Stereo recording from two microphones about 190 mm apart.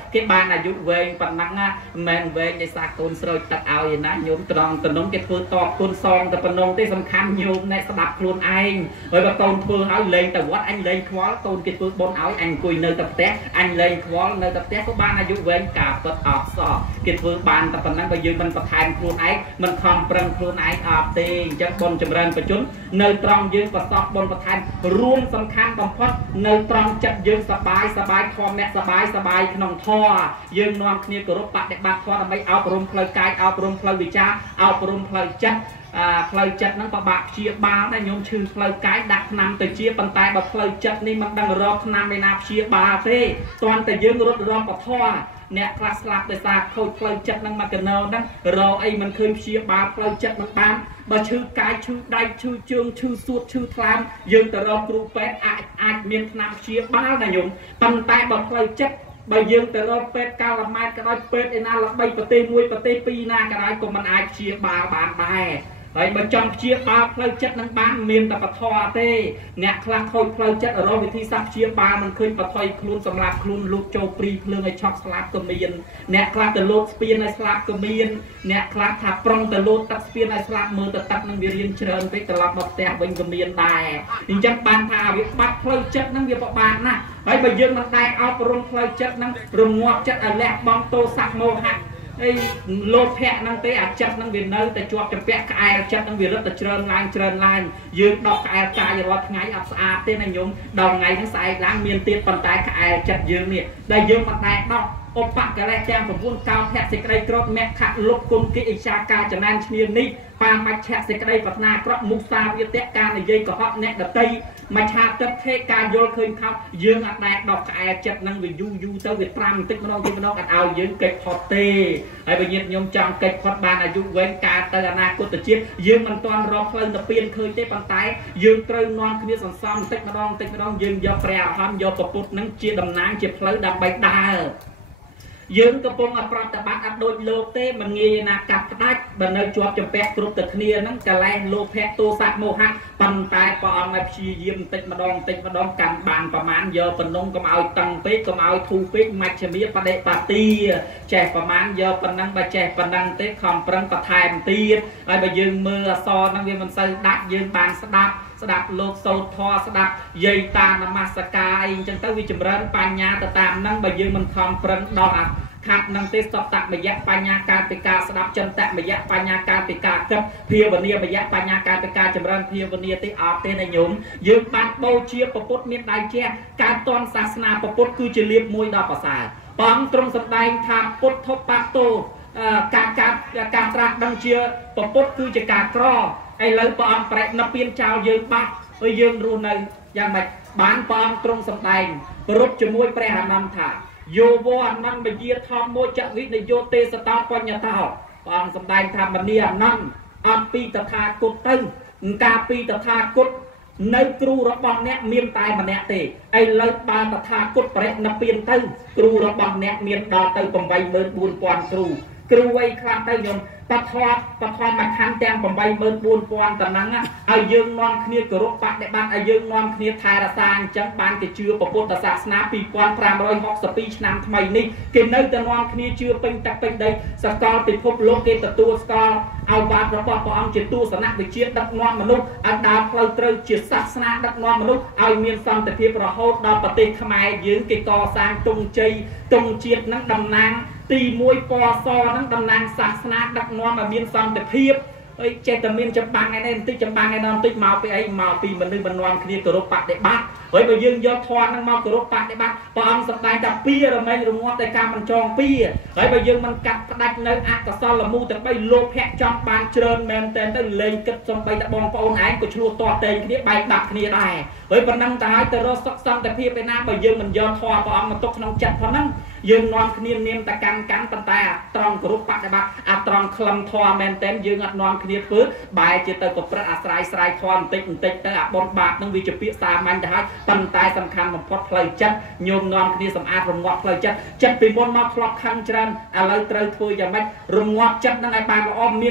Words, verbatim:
cái ban là dụng về phần năng á men về để xa côn sôi tật áo gì nãy nhôm tròn từ nông cái phơi to côn son từ phần nông tới sầm khăn nhôm này sẽ đập luôn anh rồi bắt tôn phơi áo lên từ quát anh lên khóa tôn cái phơi bón áo anh cùi nơi tập té anh lên khóa nơi tập té có ban là dụng về cả vật ọp sọ cái phơi ban từ phần năng bây giờ mình tập hành luôn ấy mình không prang luôn ấy ọp tiền chắc bón chấm răng phải chốn nơi tròn dương và sọp bón tập hành luôn sầm khăn bằng phật nơi tròn chặt dươngสบายสบายคอแม่สบายสบายขนมท่อยืนนอนเนี่ยกรบปะเด็กบ้านท่อทำไมเอาปรุงเพลย์กายเอาปรุงเพลย์วิจาเอาปรุงเพลย์จัดเพลย์จัดนั่งประบะเชียบ้าได้ยมชื่อเพลย์กายดักนำแต่เชียปันตายแบบเพลย์จัดนี่มันดังรอบนำในนาเชียบ้าเท่ตอนแต่ยืนรถรอมกับท่อเนี่ยคลาสลาไปซาเขาเพลย์จัดนั่งมากันเนานั่งรอไอ้มันเคยเชียบ้าเพลย์จัดมันบ้านบ่ชื่อกายชื่อใดชื่อเชิงชื่อสูตรชื่อทลามยืนแต่รอกรูแปดอาจอาจเมียนนำเชียบ้าได้ยมปันตายแบบเพลย์จัดใบยืนแต่เราเป็ดกาลไม้ก็ได้เป็ดไอ้นาละใบปะเตมวยปะเตปีนาก็ได้ก็มันอาเชียบาบานไปไอ้มาจำเชียบาเพลย์จัดนั่งบ้านเมียนแต่ปะทอเต้เนี่ยคลาสเขาเพลย์จัดเราวิธีซักเชียบามันเคยปะทอยคลุนสำหรับคลุนลูกโจปรีเพลิงไอ้ช็อกสลับก็เมียนเนี่ยคลาสแต่โลดสเปียนไอ้สลับก็เมียนเนี่ยคลาสถักปรองแต่โลดตัดสเปียนไอ้สลับมือแต่ตัดนั่งเรียนเชิญไปตลอดแบบแต่เป็นก็เมียนได้ยิ่งจังบานพาวิบัติเพลย์จัดนั่งเรียบปานนะไอ้ใบยืนมันได้เอาปรุงเพลย์จัดนั่งรวมงอกจัดอะไรบองโตสักโมหะไอ้โลดแพะนั่งเตะจัดนั่งเวียนเนื้อแต่จวบจะแปะกายจัดนั่งเวียนรถแต่เชิญลายเชิญลายยืนดอกกายกายรอดไงอับสะอาดเต้นยมดอกไงทั้งสายล้างเมียนเตี้ยปันตายกายจัดยืนเนี่ยได้ยืนมันได้ดอกโอปะกระไรแจมผมพูดเกาแพะสิกระไรกรอบแม่ขะลบกุมกิอิชากาจะนั่นเชียนี่ปางมาแฉะสิกระไรปัตนากรอบมุกซาวิเตะการในยัยก็ฮอตแนะดับตีมาชาติเทการโยนคืนเขายืนอัดแดดดอกกายจัดนั่งวิยูยูเต้าวิตรามติ๊กมันเอาที่มันเอาอัดเอายืนเก็บพอเต้ไอ้ใบยืนยมจองเก็บพอดบานอายุเว้นการเตอร์นาโกตจิตยืนมันตอนรอเพลินตะเปียนเคยเตะปันไตยืนเตยนอนขึ้นสันซ้ำติ๊กมันเอาติ๊กมันเอายืนยอแปรห้ามยอประปุตนั่งเจียดำนางเจียเพลินดำใบดายืนกระปงอัปรัตบัตอัดโดยโลเต้มันเงียนากัดได้บันเนจวบจำแปะกรุบตะเนียนั่งกะแลโลแพะโตสักโมหะปันตายปองมาชียิมติดมาดองติดมาดองกันบานประมาณเยอะปนงก็เอาตังเป๊กก็เอาทูเป๊กมาเฉมีประเดปาตีแจกประมาณเยอะปนังไปแจกปนังเต้คอมปรังกระทายมันตีไอ้ใบยืนมือซอนั่งเวียนมันใส่ดักยืนบานสดับสดับโลกโซทอสดับยัยตานมาสกายจังเต้วิจมรันปัญญาตตามนั่งใบยืนมันคอมปรังดอกขัดนังเตสตะมยะปัญญาการปิกาสดับจันตะมยะปัญญาการปิกากับเพียวเนียมยะปัญญาการปิกาจำรันเพียวเนียติอาเตนยมยืมปัดโบเชียปปุตเมียนได้แก่การตอนศาสนาปปุตคือจะเลียบมวยดอกภาษาปองตรงสดายทางปุตทปะโตการการการตรัสดังเชียปปุตคือจะการกรอไอ้เลยปองแปรนเปียนชาวยืมปัดเอ้ยยืมรูในอย่างไรบ้านปองตรงสดายปรุษจะมวยแปรหานำถาโยวอนนั่งไปเยียทอมโมจะวิในโยเตสตาปัญญาเท่าปองสำได้ทำมันเนี่ยนั่งอัมปีตถากุฎตึงกาปีตถากุฎในครูระบองเนี่ยเมียนตายมันเนี่ยเตะไอ้เลยปาตถากุฎเปรตนเปียนตึงครูระบองเนี่ยเมียนดอตึงปมใบเมินบุญปอนครูครูไว้คลาตึงยมปะทอดปะทอดมาคันแตงปมใบเมินบุญปอนตะนังอ่ะเอายืงนอนเคลียกรบปะในบ้านเอายืงนอนเคลียทายระซานจังบ้านจะเชื่อปพุทธศาสนาปีปอนพรามร้อยหกสปีชนามทำไมนี่เกินเลยแต่นอนเคลียเชื่อเป็นตักเป็นใดสกอลติดพบโลกเกตตัวสกอลเอาบาดระบอบปองจิตตัวสนะไปเชียดักนอนมนุษย์อันดาเพลย์เตยจิตศาสนาดักนอนมนุษย์เอาเมียนซัมแต่เพียบระโหดดาวปฏิขมายยืงเกตอสร้างจงใจจงเจียดนั่งดำนางตีมวยปอซอนั่งดำนางศาสนาดักนอนมาเมียนซัมแต่เพียบเอ้ยเจตมินจะบังไงเนี่ยติจะบังไงนอนติมาไปไอ้มาปีมันนึงมันนอนเคลียร์กระปะเด็กบ้าเฮ้ยไปยืนยอดทอนนั่งมากระปะเด็กบ้าปอมสไตล์จับปีเราไม่รู้ว่าแต่การมันจองปีเฮ้ยไปยืนมันกัดกระดักเนื้ออักกระซอละมูแต่ไปโลแพะจอมปานเชิญแมนแต่ได้เลยกระจงไปตะบองปอนไอ้ก็ชัวต่อเตงนี้ใบดักนี้ได้เฮ้ยปนังตายแต่เราซักซ้ำแต่พี่ไปน้าไปยืนมันยอดทอนปอมมันตกน้องจัดพอนั่งยืนนอนเคลียร์เนียมตะกันกันตันแต่ตรองกระปะเด็กบ้าอัตรองคลำทอแมนเต็มยืนอัดนอนเคลียร์พื้นใบจะเติมกับประอาศัยสายทอนติดติดแต่บนบาทนั่งวิจพิสามันได้ตันตายสำคัญมันพอดเพลย์จัดโยมนอนคดีสำอาดรวมงอกเพลย์จัดจัดปีบนมาคลอกคันจันอะไรเตยทัวอย่างไม่รวมงอกจัดนั่งไอ้บานละอ้อม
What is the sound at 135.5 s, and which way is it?
Speech, 40° right (ahead or behind).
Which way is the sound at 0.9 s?
40° right (ahead or behind).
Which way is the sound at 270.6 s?
40° right (ahead or behind).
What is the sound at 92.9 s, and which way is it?
Speech, 40° right (ahead or behind).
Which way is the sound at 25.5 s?
40° right (ahead or behind).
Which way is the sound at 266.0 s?
35° right (ahead or behind).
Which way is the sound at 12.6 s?
40° right (ahead or behind).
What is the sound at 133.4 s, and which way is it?
Speech, 35° right (ahead or behind).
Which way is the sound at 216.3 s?
40° right (ahead or behind).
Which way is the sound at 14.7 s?
45° right (ahead or behind).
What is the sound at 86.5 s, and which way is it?
Speech, 40° right (ahead or behind).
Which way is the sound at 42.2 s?
40° right (ahead or behind).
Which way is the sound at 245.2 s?
35° right (ahead or behind).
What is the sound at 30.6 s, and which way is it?
Speech, 40° right (ahead or behind).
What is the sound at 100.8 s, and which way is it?
Speech, 40° right (ahead or behind).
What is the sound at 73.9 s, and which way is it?
Speech, 40° right (ahead or behind).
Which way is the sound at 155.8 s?
35° right (ahead or behind).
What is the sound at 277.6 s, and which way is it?
A woman's voice, 35° right (ahead or behind).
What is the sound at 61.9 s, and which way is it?
A woman's voice, 45° right (ahead or behind).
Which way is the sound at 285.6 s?
40° right (ahead or behind).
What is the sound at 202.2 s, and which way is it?
Speech, 35° right (ahead or behind).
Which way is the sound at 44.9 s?
40° right (ahead or behind).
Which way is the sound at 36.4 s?
40° right (ahead or behind).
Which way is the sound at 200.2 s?
40° right (ahead or behind).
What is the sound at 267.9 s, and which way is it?
A woman's voice, 35° right (ahead or behind).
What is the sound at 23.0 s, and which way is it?
Speech, 40° right (ahead or behind).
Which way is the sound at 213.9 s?
50° right (ahead or behind).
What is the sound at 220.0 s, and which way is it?
Speech, 40° right (ahead or behind).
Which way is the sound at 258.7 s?
40° right (ahead or behind).